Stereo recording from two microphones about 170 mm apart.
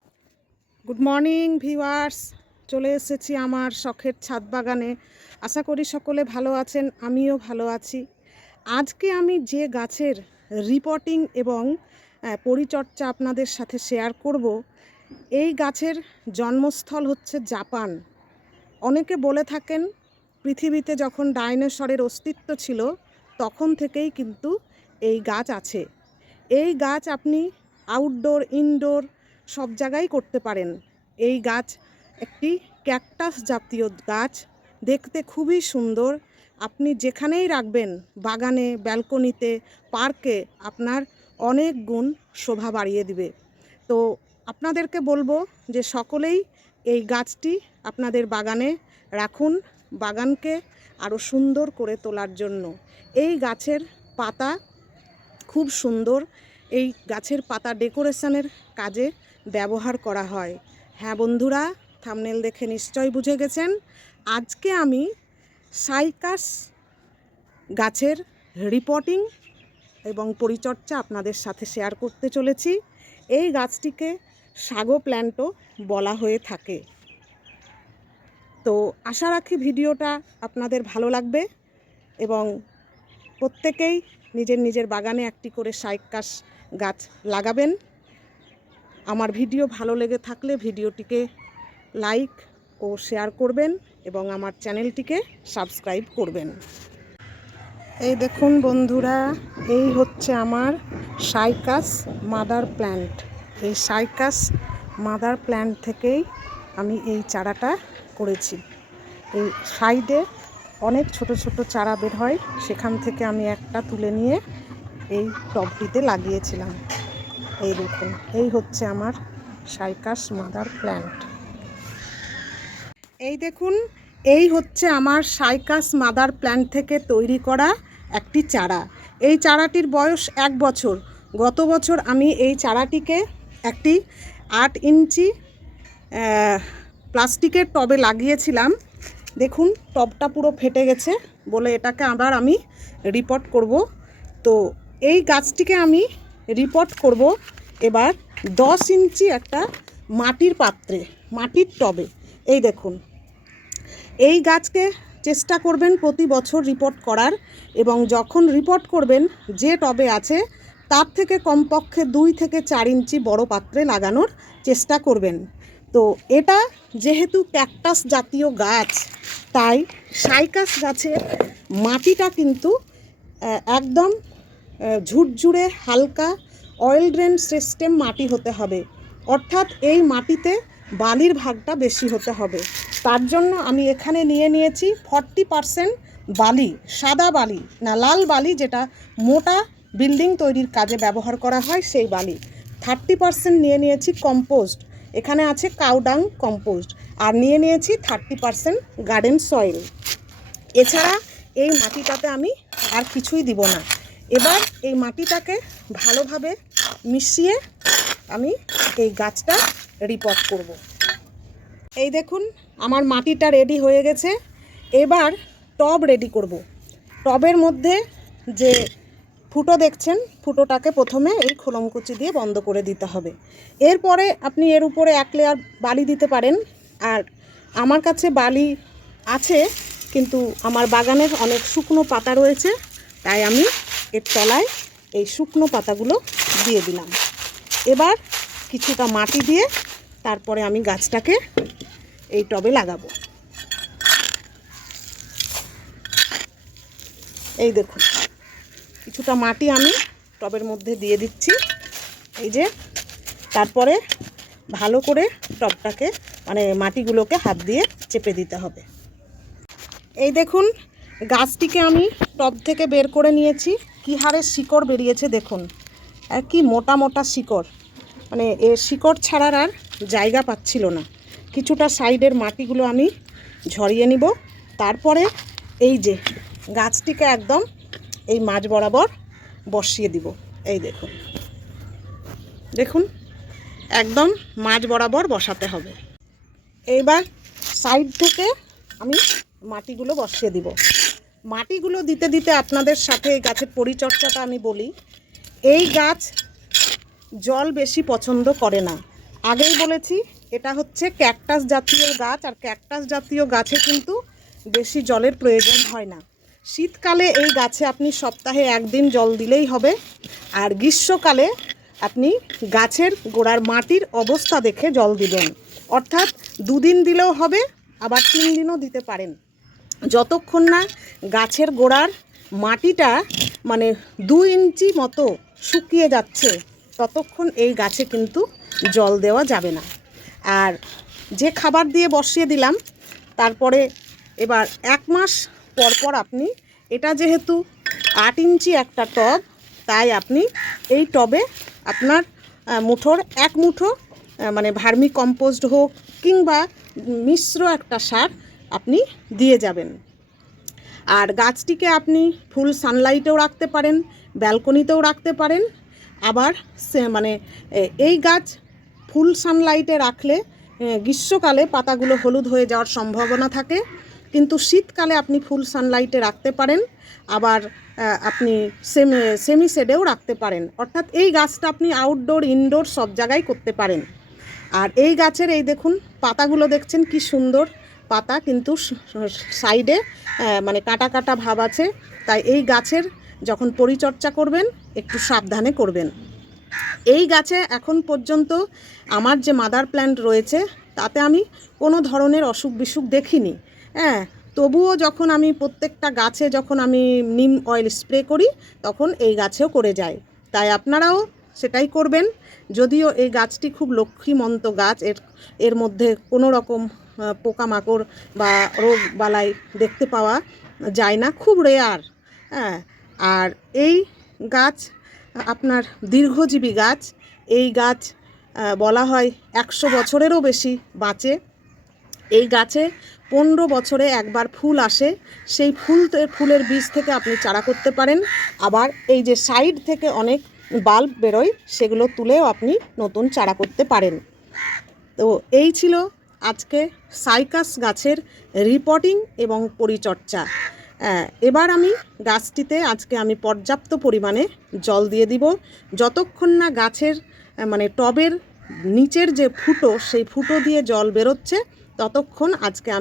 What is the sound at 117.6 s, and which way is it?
A child's voice, 5° right (ahead or behind).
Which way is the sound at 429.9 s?
20° left (ahead or behind).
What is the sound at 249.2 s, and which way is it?
Speech, centre (ahead or behind).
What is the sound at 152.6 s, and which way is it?
A woman's voice, 5° right (ahead or behind).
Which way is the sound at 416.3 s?
20° left (ahead or behind).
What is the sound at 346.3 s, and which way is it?
A child's voice, 20° left (ahead or behind).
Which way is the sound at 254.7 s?
5° right (ahead or behind).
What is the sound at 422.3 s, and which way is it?
Speech, 5° right (ahead or behind).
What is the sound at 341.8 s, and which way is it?
A woman's voice, centre (ahead or behind).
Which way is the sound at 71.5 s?
5° left (ahead or behind).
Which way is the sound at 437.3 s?
Centre (ahead or behind).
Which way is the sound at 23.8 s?
5° right (ahead or behind).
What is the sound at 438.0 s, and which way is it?
Speech, 20° left (ahead or behind).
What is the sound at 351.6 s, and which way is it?
A woman's voice, 5° right (ahead or behind).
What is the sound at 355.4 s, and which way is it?
A child's voice, 30° left (ahead or behind).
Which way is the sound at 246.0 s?
10° left (ahead or behind).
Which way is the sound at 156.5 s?
5° right (ahead or behind).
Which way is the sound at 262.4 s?
Centre (ahead or behind).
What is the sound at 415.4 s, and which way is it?
Speech, 5° left (ahead or behind).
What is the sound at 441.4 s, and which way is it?
Speech, 20° left (ahead or behind).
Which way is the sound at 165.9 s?
Centre (ahead or behind).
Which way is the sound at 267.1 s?
Centre (ahead or behind).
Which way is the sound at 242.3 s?
5° right (ahead or behind).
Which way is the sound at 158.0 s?
15° left (ahead or behind).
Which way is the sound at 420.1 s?
10° left (ahead or behind).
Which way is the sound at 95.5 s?
Centre (ahead or behind).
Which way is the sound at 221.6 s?
15° left (ahead or behind).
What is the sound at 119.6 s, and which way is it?
A woman's voice, centre (ahead or behind).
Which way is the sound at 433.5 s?
25° left (ahead or behind).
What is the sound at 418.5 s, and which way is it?
Speech, centre (ahead or behind).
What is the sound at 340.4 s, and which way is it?
Speech, 15° left (ahead or behind).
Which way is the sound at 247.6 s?
Centre (ahead or behind).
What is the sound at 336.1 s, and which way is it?
A woman's voice, 5° left (ahead or behind).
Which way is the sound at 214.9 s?
Centre (ahead or behind).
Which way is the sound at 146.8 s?
10° left (ahead or behind).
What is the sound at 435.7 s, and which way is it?
Speech, 25° left (ahead or behind).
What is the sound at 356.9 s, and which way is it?
A child's voice, 25° left (ahead or behind).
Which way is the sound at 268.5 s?
15° right (ahead or behind).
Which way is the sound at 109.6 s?
5° right (ahead or behind).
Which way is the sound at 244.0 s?
10° left (ahead or behind).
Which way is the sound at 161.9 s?
5° right (ahead or behind).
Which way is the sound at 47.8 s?
5° right (ahead or behind).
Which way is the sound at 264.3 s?
25° left (ahead or behind).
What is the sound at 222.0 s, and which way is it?
A woman's voice, 5° right (ahead or behind).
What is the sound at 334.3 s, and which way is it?
Speech, 5° left (ahead or behind).